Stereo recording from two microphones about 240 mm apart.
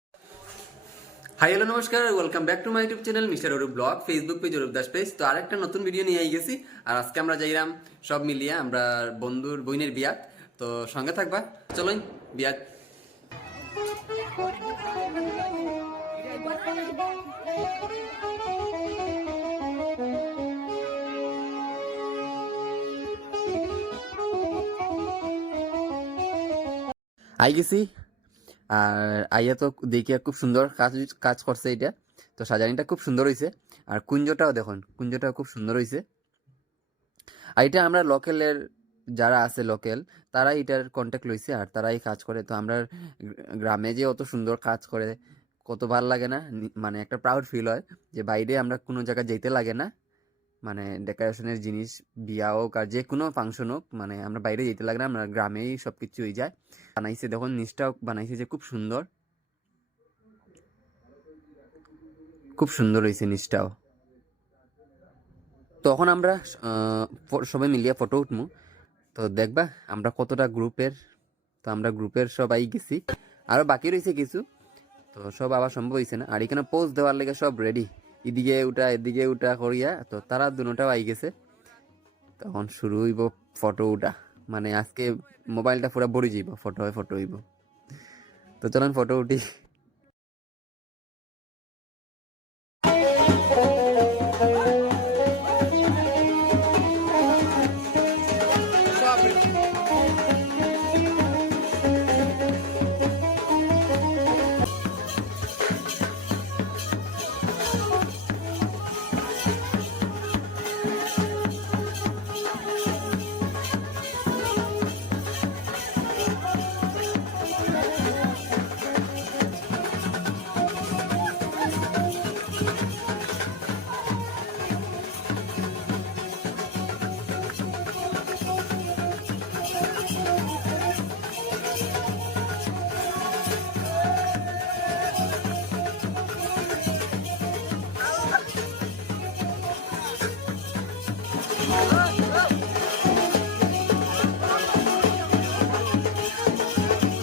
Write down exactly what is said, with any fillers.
Hi hello নমস্কার, welcome back to my YouTube channel mister Arup blog, Facebook page Arup Das page. তো আরেকটা নতুন video নিয়ে আই গেছি। আর আজকে আমরা যাইরাম সব মিলিয়ে আমরা বন্ধুর বইনের বিয়াত। তো সঙ্গে থাকবা, চলোই বিয়াত। আই গেছি আর আইয়া তো দেখিয়া খুব সুন্দর কাজ কাজ করছে এটা। তো সাজানিটা খুব সুন্দর হয়েছে আর কুঞ্জটাও দেখুন, কুঞ্জটাও খুব সুন্দর হয়েছে। আর এটা আমরা লোকালের যারা আছে লোকাল তারা এটার কন্ট্যাক্ট লইছে আর তারাই কাজ করে। তো আমরা গ্রামে যে অত সুন্দর কাজ করে কত ভালো লাগে না, মানে একটা প্রাউড ফিল হয় যে বাইরে আমরা কোনো জায়গায় যেতে লাগে না, মানে ডেকোরেশনের জিনিস বিয়া হোক আর যে কোনো ফাংশন হোক, মানে আমরা বাইরে যেতে লাগে না, আমরা গ্রামেই সব কিছু হয়ে যায়। বানাইছে দেখুন, নিচটাও বানাইছে যে খুব সুন্দর, খুব সুন্দর হয়েছে নিচটাও। তখন আমরা সবাই মিলিয়ে ফটো উঠমু। তো দেখবা আমরা কতটা গ্রুপের, তো আমরা গ্রুপের সবাই গেছি, আরও বাকি রয়েছে কিছু, তো সব আবার সম্ভব হয়েছে না। আর এখানে পোজ দেওয়ার লেগে সব রেডি, এদিকে উঠা এদিকে উঠা করিয়া। তো তারা দুটাও আই গেছে, তখন শুরু হইব ফটো উঠা। মানে আজকে মোবাইলটা পুরো ভরে যাইব, ফটো হয় ফটো হইব। তো চলেন ফটো উঠি।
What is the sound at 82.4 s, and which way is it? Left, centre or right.
Speech, centre.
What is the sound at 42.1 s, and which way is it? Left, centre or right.
Speech, centre.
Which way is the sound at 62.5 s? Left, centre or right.
Centre.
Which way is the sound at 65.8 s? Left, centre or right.
Centre.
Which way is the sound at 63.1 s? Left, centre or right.
Centre.